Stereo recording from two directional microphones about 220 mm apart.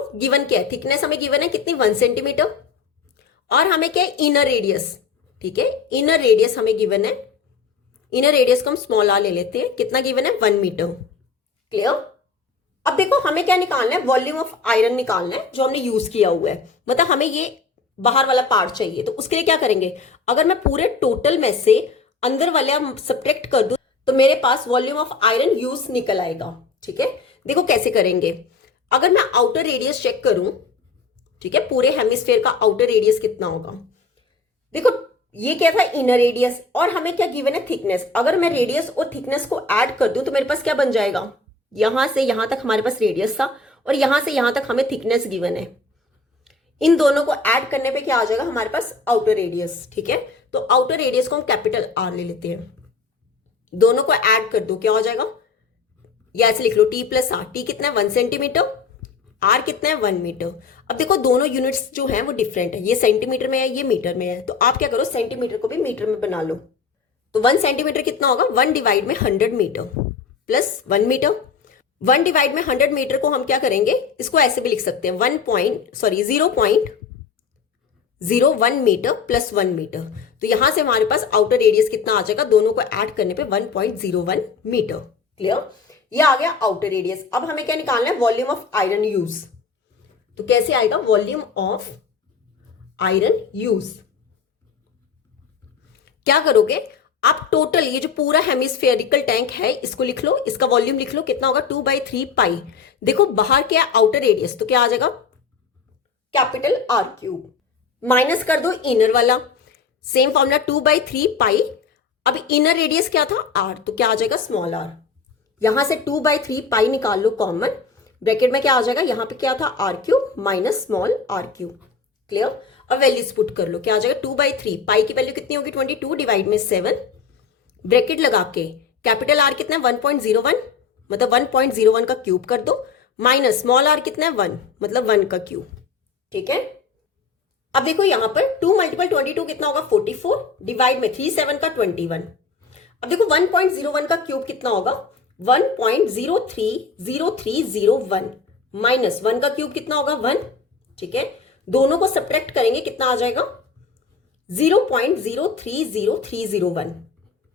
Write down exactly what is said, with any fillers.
Given क्या है, thickness हमें गिवन है कितनी, वन सेंटीमीटर, और हमें क्या है, इनर रेडियस, ठीक है, इनर रेडियस हमें गिवन है, इनर रेडियस को हम स्मॉल आर ले लेते हैं, कितना गिवन है, वन मीटर। क्लियर। अब देखो हमें क्या निकालना है, वॉल्यूम ऑफ आयरन निकालना है जो हमने यूज किया हुआ है, मतलब हमें ये बाहर वाला पार्ट चाहिए। तो उसके लिए क्या करेंगे, अगर मैं पूरे टोटल में से अंदर वाले सब्ट्रैक्ट कर दूं तो मेरे पास वॉल्यूम ऑफ आयरन यूज निकल आएगा। ठीक है, देखो कैसे करेंगे, अगर मैं आउटर रेडियस चेक करूं, ठीक है, पूरे हेमिस्फेयर का आउटर रेडियस कितना होगा, देखो ये क्या था, इनर रेडियस, और हमें क्या गिवन है, थिकनेस। अगर मैं रेडियस और थिकनेस को ऐड कर दूं तो मेरे पास क्या बन जाएगा, यहां से यहां तक हमारे पास रेडियस था और यहां से यहां तक हमें थिकनेस गिवन है, इन दोनों को ऐड करने पे क्या आ जाएगा हमारे पास, आउटर रेडियस। ठीक है, तो आउटर रेडियस को हम कैपिटल आर ले लेते हैं, दोनों को ऐड कर दो, क्या हो जाएगा, या ऐसे लिख लो, टी प्लस आर, टी कितना है, वन सेंटीमीटर, आर कितना है, वन मीटर। अब देखो दोनों यूनिट्स जो हैं वो डिफरेंट है, ये सेंटीमीटर में है, ये मीटर में है, तो आप क्या करो, सेंटीमीटर को भी मीटर में बना लो। तो वन सेंटीमीटर कितना होगा, वन डिवाइड में hundred metre plus one metre. One divide में हंड्रेड मीटर को हम क्या करेंगे, इसको ऐसे भी लिख सकते हैं, one point sorry zero point zero one metre plus one metre. तो यहां से हमारे पास आउटर रेडियस कितना आ जाएगा, दोनों को ऐड करने पे one point zero one metre. Clear, ये आ गया आउटर रेडियस। अब हमें क्या निकालना है, वॉल्यूम ऑफ आयरन यूज। तो कैसे आएगा, वॉल्यूम ऑफ आयरन यूज, क्या करोगे आप, टोटल ये जो पूरा हेमिस्फेरिकल टैंक है इसको लिख लो, इसका वॉल्यूम लिख लो, कितना होगा, टू बाई थ्री पाई। देखो बाहर क्या है, आउटर रेडियस, तो क्या आ जाएगा, कैपिटल आर क्यूब, माइनस कर दो इनर वाला, same formula, two by three pi. अब इनर रेडियस क्या था, आर, तो क्या आ जाएगा, स्मॉल आर। यहां से टू बाई थ्री पाई निकाल लो कॉमन, ब्रैकेट में क्या आ जाएगा, यहां पे क्या था, are cube minus small are cube. Clear, अब वैल्यूज पुट कर लो, क्या आ जाएगा, टू बाई थ्री, पाई की वैल्यू कितनी होगी, ट्वेंटी टू डिवाइड में सेवन, ब्रैकेट लगा के कैपिटल आर कितना है, वन पॉइंट जीरो वन, मतलब वन पॉइंट जीरो वन का क्यूब कर दो, माइनस स्मॉल आर कितना है, वन, मतलब वन का क्यूब। ठीक है, अब देखो यहां पर टू मल्टीपल ट्वेंटी टू कितना होगा, फोर्टी फोर डिवाइड में थ्री सेवन का ट्वेंटी वन। अब देखो वन पॉइंट जीरो वन का क्यूब कितना होगा, one point zero three zero three zero one, minus one का क्यूब कितना होगा, वन। ठीक है, दोनों को सब्ट्रैक्ट करेंगे, कितना आ जाएगा, zero point zero three zero three zero one.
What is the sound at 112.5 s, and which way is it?
A woman's voice, 45° left (ahead or behind).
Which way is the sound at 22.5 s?
30° left (ahead or behind).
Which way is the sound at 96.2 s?
45° left (ahead or behind).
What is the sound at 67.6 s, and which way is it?
Speech, 40° left (ahead or behind).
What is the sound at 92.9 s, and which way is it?
A woman's voice, 55° left (ahead or behind).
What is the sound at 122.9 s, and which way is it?
A woman's voice, 40° left (ahead or behind).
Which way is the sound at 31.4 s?
50° left (ahead or behind).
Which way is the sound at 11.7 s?
15° left (ahead or behind).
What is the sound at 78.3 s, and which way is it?
A woman's voice, 40° left (ahead or behind).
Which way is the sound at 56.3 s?
40° left (ahead or behind).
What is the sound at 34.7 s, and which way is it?
A woman's voice, 5° left (ahead or behind).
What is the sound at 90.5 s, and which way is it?
A woman's voice, 55° left (ahead or behind).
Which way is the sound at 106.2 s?
20° left (ahead or behind).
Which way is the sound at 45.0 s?
Centre (ahead or behind).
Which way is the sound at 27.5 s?
35° left (ahead or behind).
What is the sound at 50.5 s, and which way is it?
A woman's voice, 55° left (ahead or behind).